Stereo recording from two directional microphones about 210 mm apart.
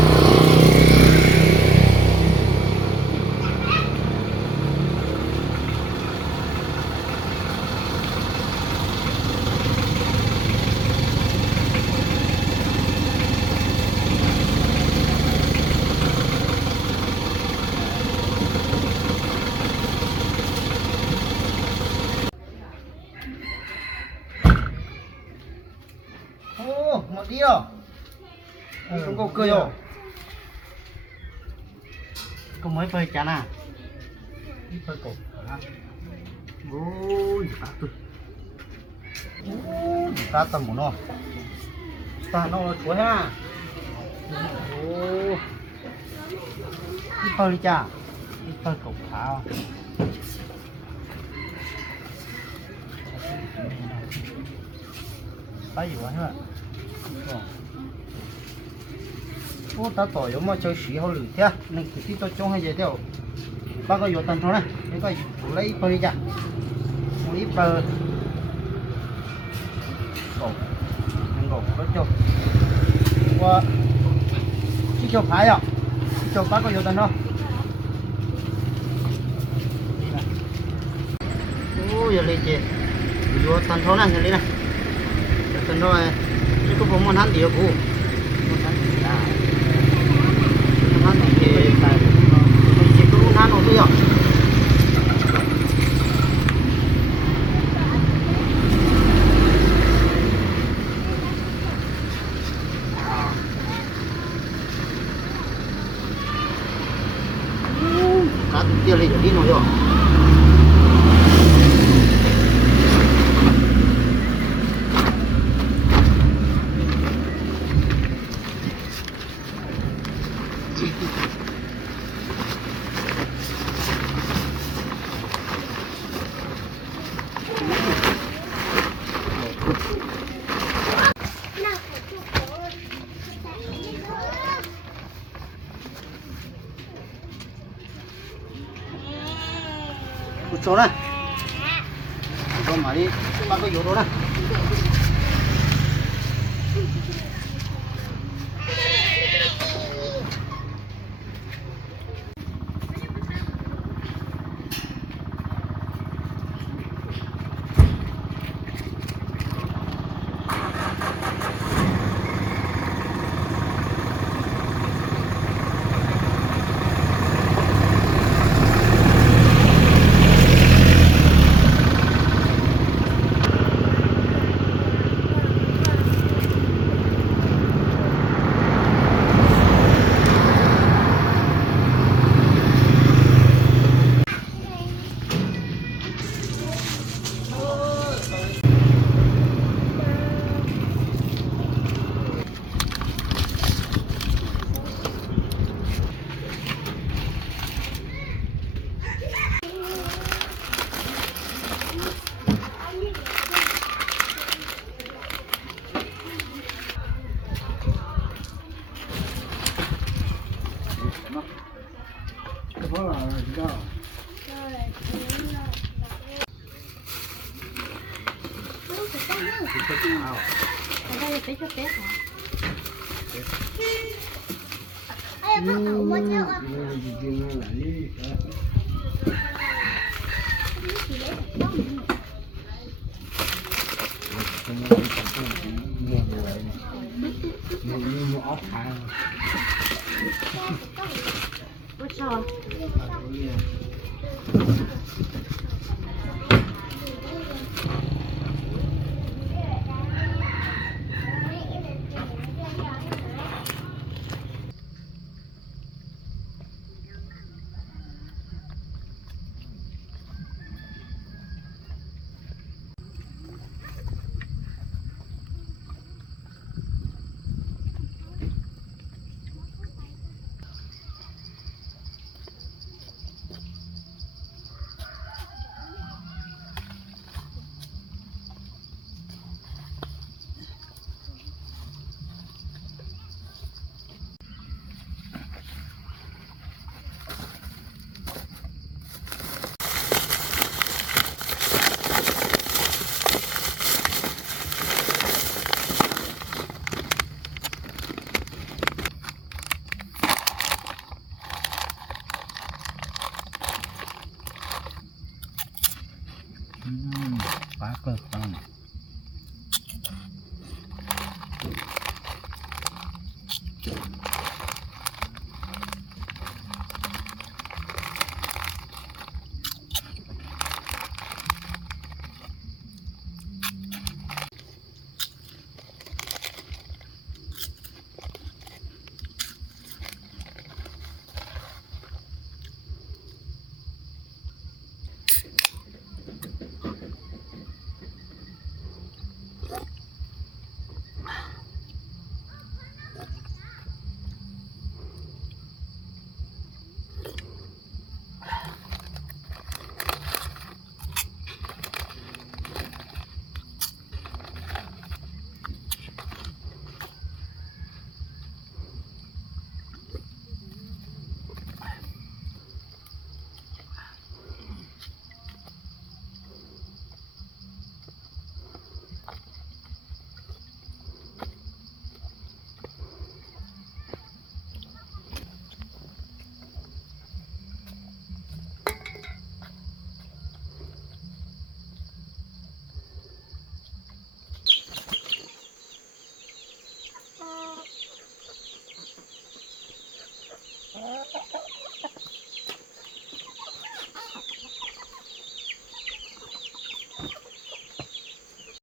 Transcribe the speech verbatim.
một tí rồi, không có cười rồi, không mấy phơi chán à, phơi cổ, ôi cá tươi, cá tầm một nó, ta nó chuối ha, ô, phơi chả, phơi cổ cá. Tay gì quá hả? Ô ta tỏi mà chơi xí hao lử thế, nên cứ tí tôi trông hay gì theo, ba cái vô tận thôi này, những cái lấy bơi chả, lấy bơi, gỗ, gỗ có cho, qua, chỉ cho phải à, cho ba cái vô tận thôi. Ô giờ lấy gì, vô tận thôi này, giờ lấy này. Tận rồi, chứ có một hắn điều phụ, một hắn thì là, một hắn thì phải, chỉ có một hắn thôi thôi. Cá kia lấy được đi nó rồi. Chỗ này, chỗ mà đi, bắt cái chỗ đó này. ปลาเกิดตอน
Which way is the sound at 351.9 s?
Centre (ahead or behind).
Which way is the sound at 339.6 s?
Centre (ahead or behind).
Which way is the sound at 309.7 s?
5° left (ahead or behind).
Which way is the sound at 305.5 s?
Centre (ahead or behind).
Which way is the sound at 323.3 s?
Centre (ahead or behind).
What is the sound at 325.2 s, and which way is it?
Biting, centre (ahead or behind).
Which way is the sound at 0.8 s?
65° right (ahead or behind).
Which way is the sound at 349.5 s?
5° right (ahead or behind).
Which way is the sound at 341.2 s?
Centre (ahead or behind).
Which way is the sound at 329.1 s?
Centre (ahead or behind).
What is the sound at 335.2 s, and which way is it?
Camera, centre (ahead or behind).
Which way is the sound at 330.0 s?
5° right (ahead or behind).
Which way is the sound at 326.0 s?
Centre (ahead or behind).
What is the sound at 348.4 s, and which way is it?
Dog, 10° right (ahead or behind).